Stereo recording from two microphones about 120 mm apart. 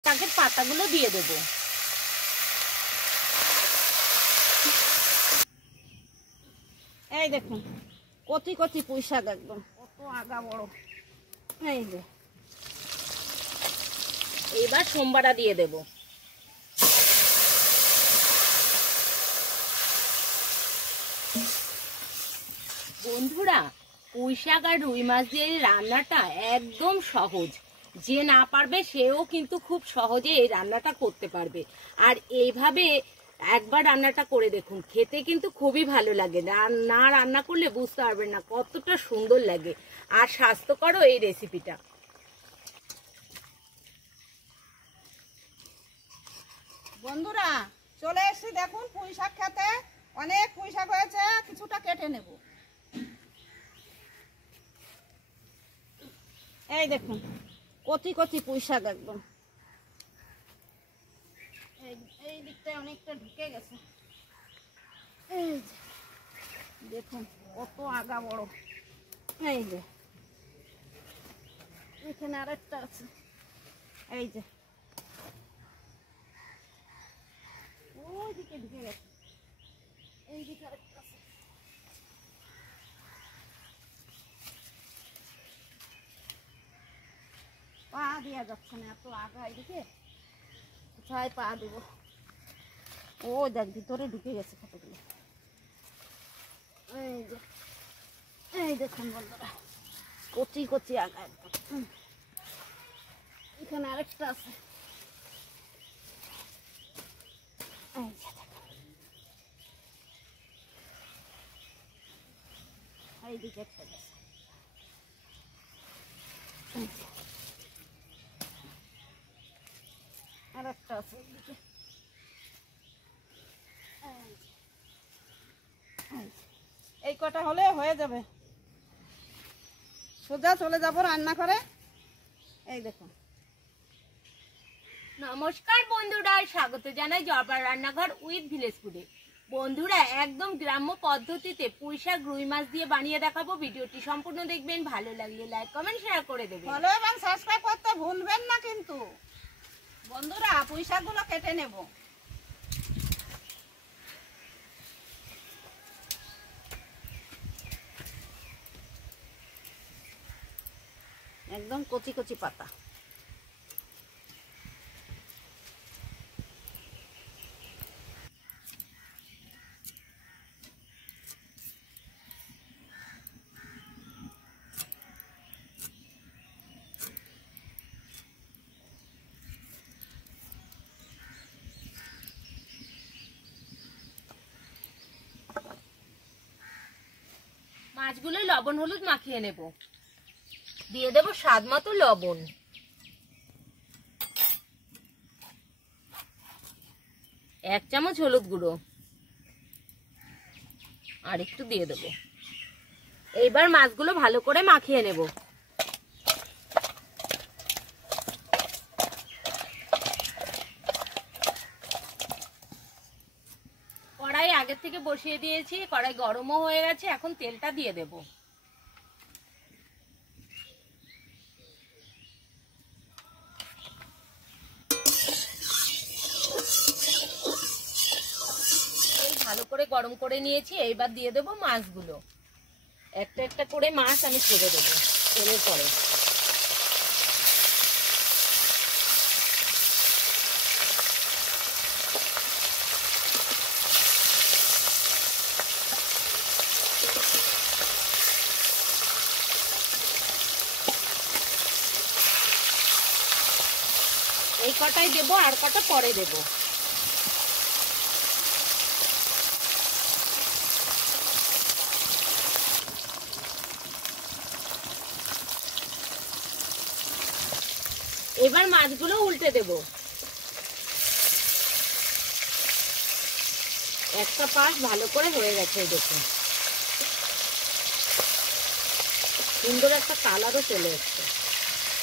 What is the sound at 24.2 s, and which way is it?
Speech, 60° right (ahead or behind).